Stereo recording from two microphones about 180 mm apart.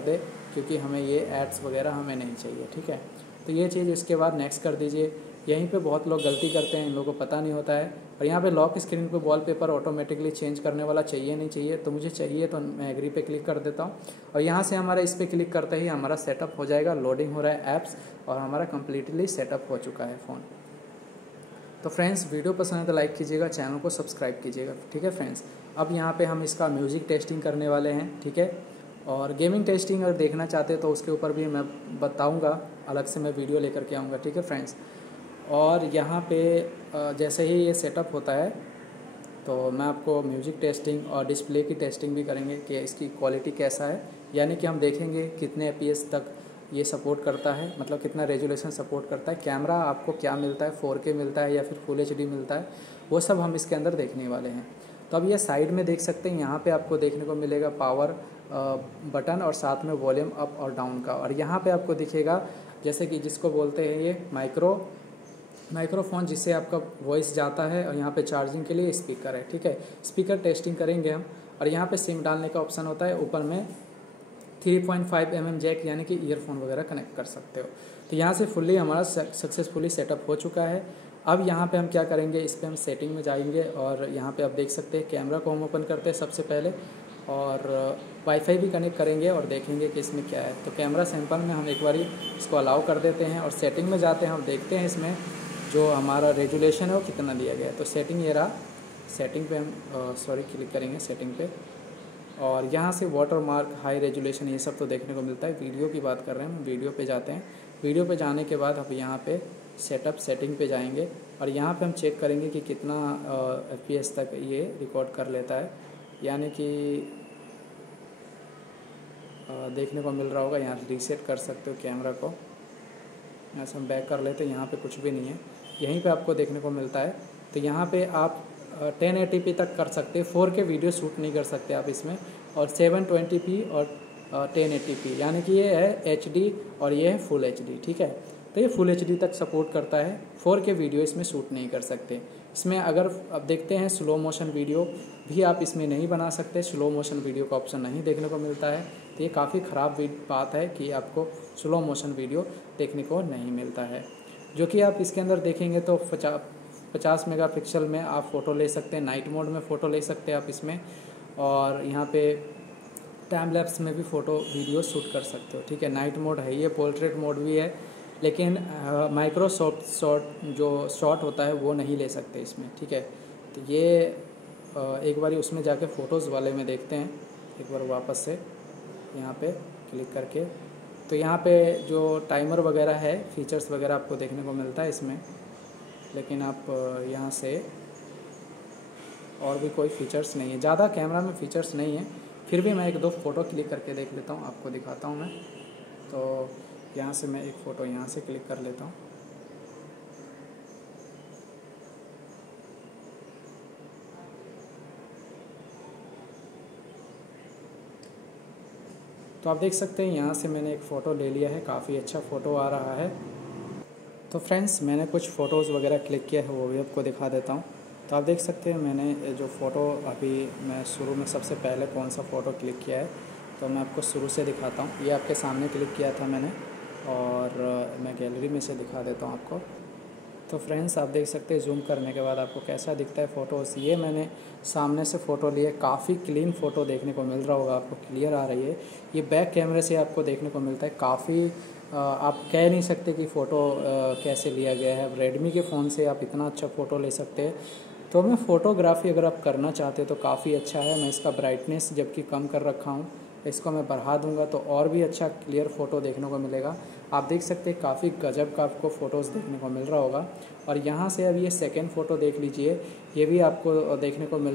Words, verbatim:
दे, क्योंकि हमें ये एड्स वगैरह हमें नहीं चाहिए, ठीक है। तो ये चीज़ इसके बाद नेक्स्ट कर दीजिए। यहीं पे बहुत लोग गलती करते हैं, इन लोगों को पता नहीं होता है। और यहाँ पे लॉक स्क्रीन पे वॉलपेपर ऑटोमेटिकली चेंज करने वाला चाहिए नहीं चाहिए, तो मुझे चाहिए तो मैं एग्री पे क्लिक कर देता हूँ। और यहाँ से हमारा इस पर क्लिक करते ही हमारा सेटअप हो जाएगा, लोडिंग हो रहा है ऐप्स, और हमारा कम्प्लीटली सेटअप हो चुका है फ़ोन। तो फ्रेंड्स, वीडियो पसंद है तो लाइक कीजिएगा, चैनल को सब्सक्राइब कीजिएगा, ठीक है फ्रेंड्स। अब यहाँ पे हम इसका म्यूज़िक टेस्टिंग करने वाले हैं, ठीक है। और गेमिंग टेस्टिंग अगर देखना चाहते हैं तो उसके ऊपर भी मैं बताऊँगा, अलग से मैं वीडियो लेकर के आऊँगा, ठीक है फ्रेंड्स। और यहाँ पे जैसे ही ये सेटअप होता है तो मैं आपको म्यूज़िक टेस्टिंग और डिस्प्ले की टेस्टिंग भी करेंगे कि इसकी क्वालिटी कैसा है, यानी कि हम देखेंगे कितने ए पी एस तक ये सपोर्ट करता है, मतलब कितना रेजोल्यूशन सपोर्ट करता है, कैमरा आपको क्या मिलता है, फोर के मिलता है या फिर फुल एच डी मिलता है, वो सब हम इसके अंदर देखने वाले हैं। तो अब ये साइड में देख सकते हैं, यहाँ पे आपको देखने को मिलेगा पावर बटन और साथ में वॉल्यूम अप और डाउन का। और यहाँ पे आपको दिखेगा जैसे कि जिसको बोलते हैं ये माइक्रो माइक्रोफोन, जिससे आपका वॉइस जाता है, और यहाँ पे चार्जिंग के लिए स्पीकर है, ठीक है। स्पीकर टेस्टिंग करेंगे हम। और यहाँ पे सिम डालने का ऑप्शन होता है, ऊपर में three point five M M Jack, यानी कि ईयरफोन वगैरह कनेक्ट कर सकते हो। तो यहाँ से फुल्ली हमारा सक्सेसफुली सेटअप हो चुका है। अब यहाँ पे हम क्या करेंगे, इस पर हम सेटिंग में जाएंगे और यहाँ पे आप देख सकते हैं कैमरा को हम ओपन करते हैं सबसे पहले, और वाईफाई भी कनेक्ट करेंगे और देखेंगे कि इसमें क्या है। तो कैमरा सैंपल में हम एक बार इसको अलाउ कर देते हैं और सेटिंग में जाते हैं, हम देखते हैं इसमें जो हमारा रेजुलेशन है वो कितना दिया गया है। तो सेटिंग ये रहा, सेटिंग पे हम सॉरी क्लिक करेंगे सेटिंग पे, और यहाँ से वाटर मार्क, हाई रेजुलेशन, ये सब तो देखने को मिलता है। वीडियो की बात कर रहे हैं, हम वीडियो पे जाते हैं। वीडियो पे जाने के बाद हम यहाँ पे सेटअप सेटिंग पे जाएंगे और यहाँ पे हम चेक करेंगे कि कितना एफ पी एस तक ये रिकॉर्ड कर लेता है, यानी कि देखने को मिल रहा होगा। यहाँ रीसेट कर सकते हो कैमरा को, यहाँ से हम बैक कर लेते हैं, यहाँ पे कुछ भी नहीं है, यहीं पे आपको देखने को मिलता है। तो यहाँ पे आप टेन एटी पी तक कर सकते हैं, फोर के वीडियो शूट नहीं कर सकते आप इसमें, और सेवन ट्वेंटी पी और टेन एटी पी, यानी कि ये है एच डी और ये है फुल एच डी, ठीक है। तो ये फुल एच डी तक सपोर्ट करता है, फोर के वीडियो इसमें शूट नहीं कर सकते। इसमें अगर आप देखते हैं स्लो मोशन वीडियो भी आप इसमें नहीं बना सकते, स्लो मोशन वीडियो का ऑप्शन नहीं देखने को मिलता है। तो ये काफ़ी ख़राब बात है कि आपको स्लो मोशन वीडियो देखने को नहीं मिलता है, जो कि आप इसके अंदर देखेंगे तो पचास मेगापिक्सल में आप फ़ोटो ले सकते हैं, नाइट मोड में फ़ोटो ले सकते हैं आप इसमें, और यहाँ पे टाइम लैप्स में भी फ़ोटो वीडियो शूट कर सकते हो, ठीक है। नाइट मोड है, ये पोर्ट्रेट मोड भी है, लेकिन माइक्रोसॉफ्ट शॉट जो शॉट होता है वो नहीं ले सकते इसमें, ठीक है। तो ये आ, एक बार उसमें जाके फ़ोटोज़ वाले में देखते हैं, एक बार वापस से यहाँ पे क्लिक करके। तो यहाँ पे जो टाइमर वगैरह है, फीचर्स वगैरह आपको देखने को मिलता है इसमें, लेकिन आप यहाँ से और भी कोई फीचर्स नहीं है, ज़्यादा कैमरा में फीचर्स नहीं है। फिर भी मैं एक दो फ़ोटो क्लिक करके देख लेता हूँ, आपको दिखाता हूँ मैं। तो यहाँ से मैं एक फ़ोटो यहाँ से क्लिक कर लेता हूँ, तो आप देख सकते हैं यहाँ से मैंने एक फ़ोटो ले लिया है, काफ़ी अच्छा फ़ोटो आ रहा है। तो फ्रेंड्स, मैंने कुछ फ़ोटोज़ वगैरह क्लिक किया है, वो भी आपको दिखा देता हूँ। तो आप देख सकते हैं मैंने जो फ़ोटो अभी मैं शुरू में सबसे पहले कौन सा फ़ोटो क्लिक किया है, तो मैं आपको शुरू से दिखाता हूँ। ये आपके सामने क्लिक किया था मैंने, और मैं गैलरी में से दिखा देता हूँ आपको। तो फ्रेंड्स, आप देख सकते हैं जूम करने के बाद आपको कैसा दिखता है फ़ोटोज़। ये मैंने सामने से फ़ोटो लिए, काफ़ी क्लीन फ़ोटो देखने को मिल रहा होगा आपको, क्लियर आ रही है। ये बैक कैमरे से आपको देखने को मिलता है, काफ़ी आप कह नहीं सकते कि फ़ोटो कैसे लिया गया है। रेडमी के फ़ोन से आप इतना अच्छा फ़ोटो ले सकते हैं। तो मैं फ़ोटोग्राफी अगर आप करना चाहते तो काफ़ी अच्छा है। मैं इसका ब्राइटनेस जबकि कम कर रखा हूँ, इसको मैं बढ़ा दूंगा तो और भी अच्छा क्लियर फ़ोटो देखने को मिलेगा। आप देख सकते हैं काफ़ी गजब का आपको फ़ोटोज़ देखने को मिल रहा होगा। और यहाँ से अब ये सेकंड फ़ोटो देख लीजिए, ये भी आपको देखने को मिल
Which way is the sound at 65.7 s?
25° left (ahead or behind).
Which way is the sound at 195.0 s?
20° left (ahead or behind).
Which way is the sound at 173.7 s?
30° left (ahead or behind).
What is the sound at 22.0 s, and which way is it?
Speech, 20° left (ahead or behind).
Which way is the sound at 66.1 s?
25° left (ahead or behind).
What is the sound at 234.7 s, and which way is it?
Speech, 25° left (ahead or behind).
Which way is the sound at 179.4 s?
30° left (ahead or behind).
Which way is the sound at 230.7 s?
40° left (ahead or behind).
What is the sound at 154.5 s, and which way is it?
Speech, 35° left (ahead or behind).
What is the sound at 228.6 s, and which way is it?
Speech, 35° left (ahead or behind).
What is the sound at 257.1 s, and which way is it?
Speech, 20° left (ahead or behind).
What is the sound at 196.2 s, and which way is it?
Speech, 30° left (ahead or behind).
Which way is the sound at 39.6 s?
30° left (ahead or behind).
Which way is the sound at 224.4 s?
35° left (ahead or behind).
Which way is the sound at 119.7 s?
35° left (ahead or behind).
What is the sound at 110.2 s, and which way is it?
Speech, 30° left (ahead or behind).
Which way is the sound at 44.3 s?
25° left (ahead or behind).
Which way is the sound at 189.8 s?
35° left (ahead or behind).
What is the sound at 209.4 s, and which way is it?
Speech, 35° left (ahead or behind).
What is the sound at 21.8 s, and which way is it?
Speech, 20° left (ahead or behind).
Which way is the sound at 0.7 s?
30° left (ahead or behind).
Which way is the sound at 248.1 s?
25° left (ahead or behind).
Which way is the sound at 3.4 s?
30° left (ahead or behind).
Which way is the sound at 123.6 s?
35° left (ahead or behind).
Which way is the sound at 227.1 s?
35° left (ahead or behind).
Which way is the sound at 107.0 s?
35° left (ahead or behind).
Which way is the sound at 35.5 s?
35° left (ahead or behind).